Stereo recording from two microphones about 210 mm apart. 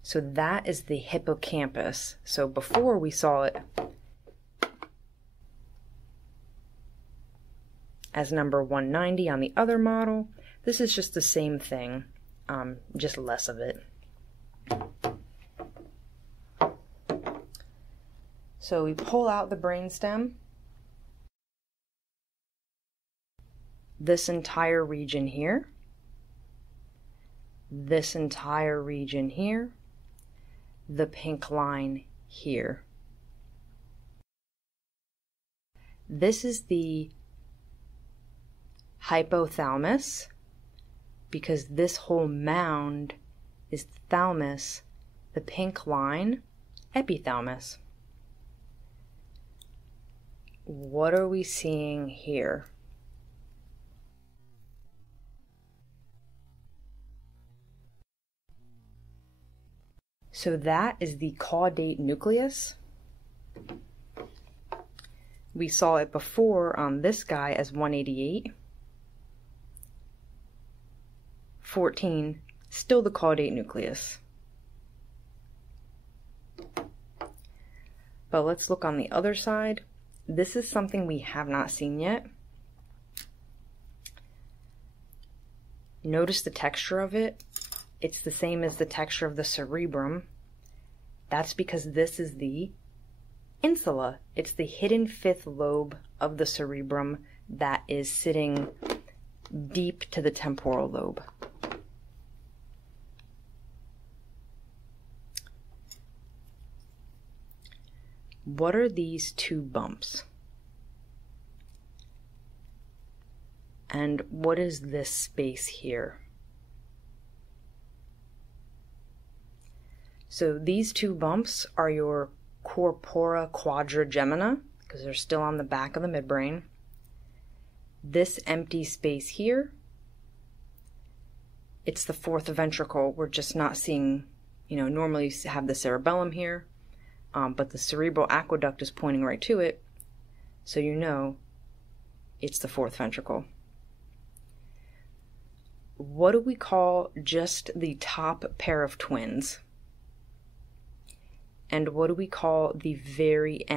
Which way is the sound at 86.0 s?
Centre (ahead or behind).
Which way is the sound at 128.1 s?
Centre (ahead or behind).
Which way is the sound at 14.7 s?
20° left (ahead or behind).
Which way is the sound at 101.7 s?
15° right (ahead or behind).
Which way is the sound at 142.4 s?
Centre (ahead or behind).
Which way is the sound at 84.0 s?
10° left (ahead or behind).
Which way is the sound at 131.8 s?
Centre (ahead or behind).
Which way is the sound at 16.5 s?
45° right (ahead or behind).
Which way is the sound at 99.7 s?
5° left (ahead or behind).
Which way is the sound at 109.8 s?
5° left (ahead or behind).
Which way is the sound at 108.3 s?
Centre (ahead or behind).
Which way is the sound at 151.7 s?
Centre (ahead or behind).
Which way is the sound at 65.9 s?
5° left (ahead or behind).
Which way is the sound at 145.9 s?
Centre (ahead or behind).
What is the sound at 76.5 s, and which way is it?
Tick-tock, 45° right (ahead or behind).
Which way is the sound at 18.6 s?
5° right (ahead or behind).